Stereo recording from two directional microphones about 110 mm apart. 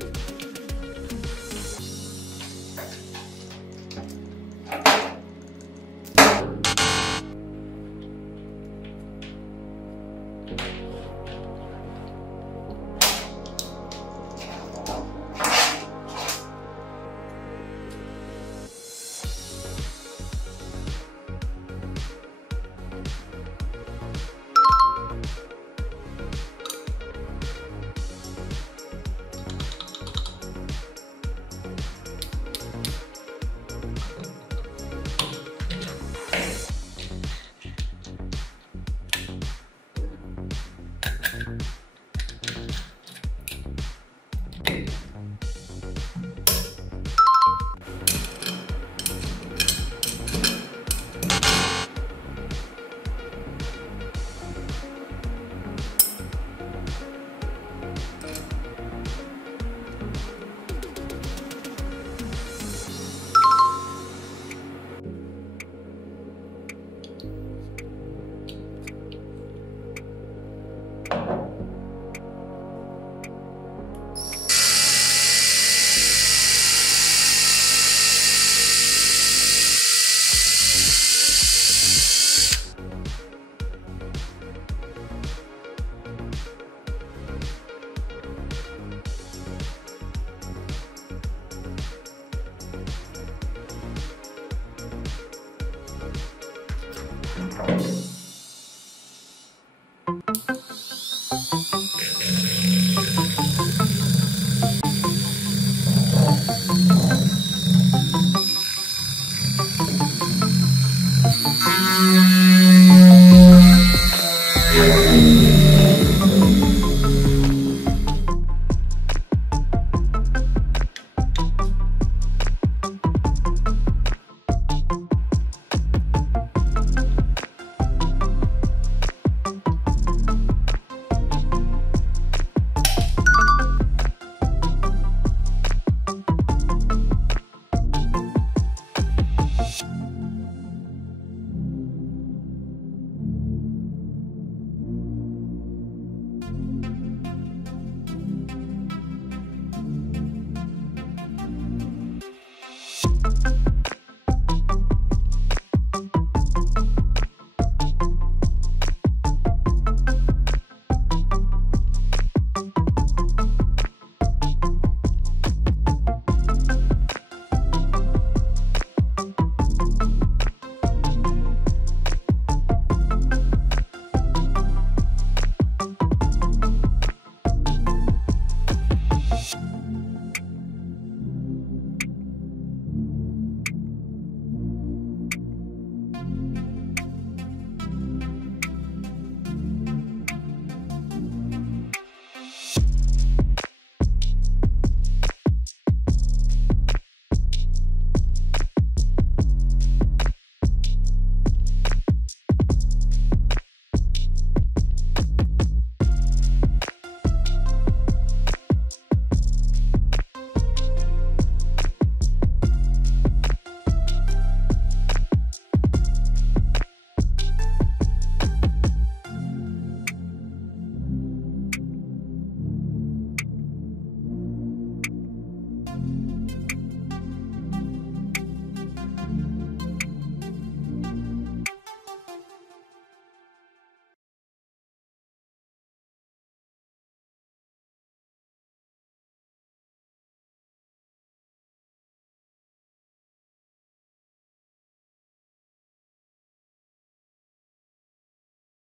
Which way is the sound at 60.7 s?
Centre (ahead or behind).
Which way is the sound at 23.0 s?
Centre (ahead or behind).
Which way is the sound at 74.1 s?
Centre (ahead or behind).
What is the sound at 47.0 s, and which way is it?
Music, centre (ahead or behind).